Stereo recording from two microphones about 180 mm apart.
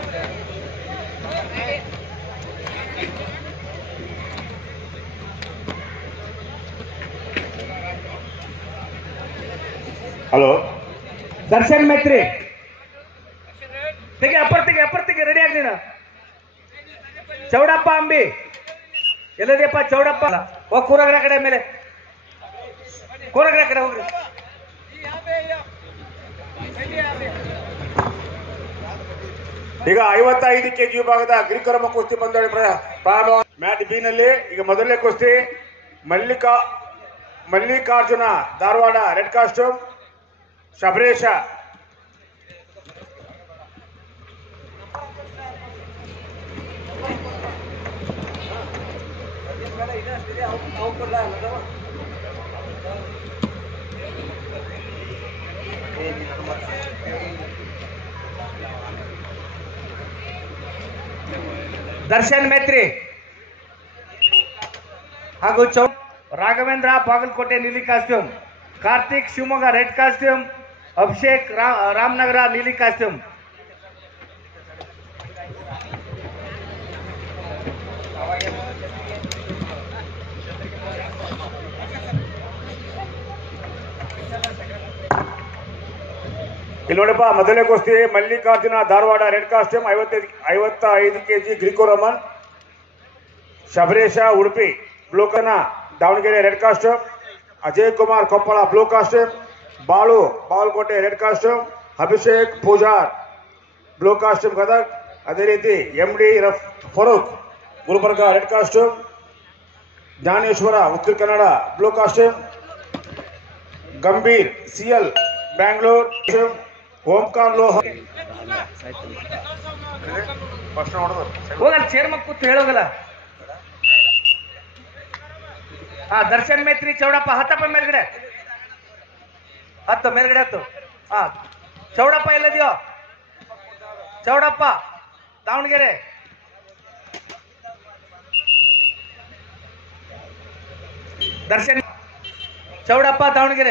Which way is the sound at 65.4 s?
30° right (ahead or behind).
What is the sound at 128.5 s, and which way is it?
Vehicle, 30° right (ahead or behind).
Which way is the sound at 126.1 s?
30° right (ahead or behind).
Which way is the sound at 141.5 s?
35° right (ahead or behind).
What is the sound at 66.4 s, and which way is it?
A man's voice, 15° right (ahead or behind).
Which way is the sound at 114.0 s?
30° right (ahead or behind).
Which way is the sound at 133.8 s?
30° right (ahead or behind).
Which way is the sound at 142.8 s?
20° right (ahead or behind).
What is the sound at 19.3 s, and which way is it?
Speech, 20° right (ahead or behind).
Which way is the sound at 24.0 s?
60° right (ahead or behind).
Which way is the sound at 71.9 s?
20° right (ahead or behind).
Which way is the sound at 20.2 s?
35° right (ahead or behind).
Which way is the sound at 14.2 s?
25° right (ahead or behind).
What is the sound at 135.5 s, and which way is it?
A man's voice, 35° right (ahead or behind).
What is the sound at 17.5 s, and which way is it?
Speech, 20° right (ahead or behind).